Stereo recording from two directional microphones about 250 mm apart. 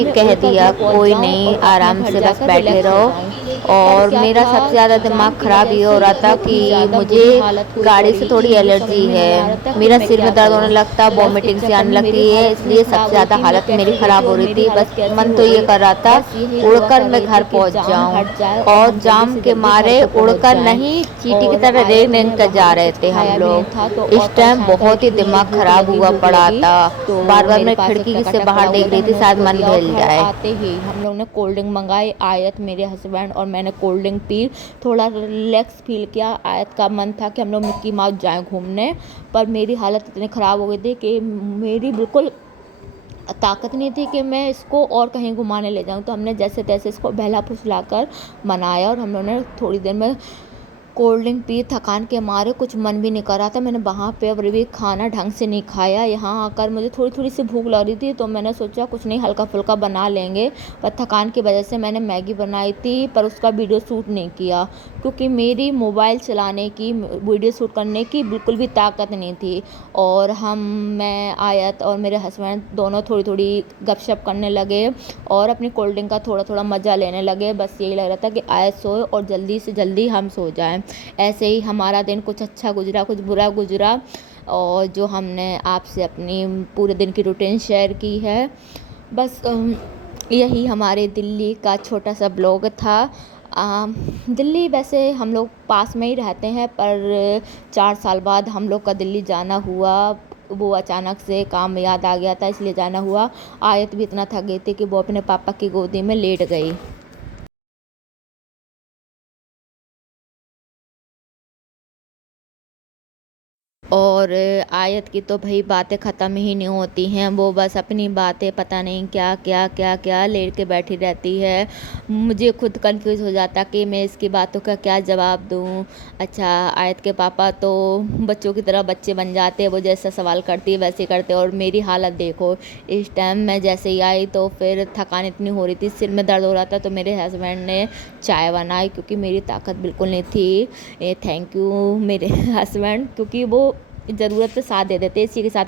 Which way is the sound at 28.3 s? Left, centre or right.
Centre.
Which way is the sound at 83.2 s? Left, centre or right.
Right.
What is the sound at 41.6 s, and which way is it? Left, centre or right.
A woman's voice, right.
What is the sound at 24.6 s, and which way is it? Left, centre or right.
Speech, right.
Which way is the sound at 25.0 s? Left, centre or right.
Centre.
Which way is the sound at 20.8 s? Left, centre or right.
Centre.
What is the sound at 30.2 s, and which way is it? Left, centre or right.
A woman's voice, right.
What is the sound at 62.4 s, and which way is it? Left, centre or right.
A woman's voice, right.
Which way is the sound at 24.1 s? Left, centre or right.
Centre.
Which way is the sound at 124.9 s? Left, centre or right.
Right.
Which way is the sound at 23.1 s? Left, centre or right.
Right.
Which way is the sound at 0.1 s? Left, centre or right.
Right.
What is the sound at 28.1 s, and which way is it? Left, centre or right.
Speech, right.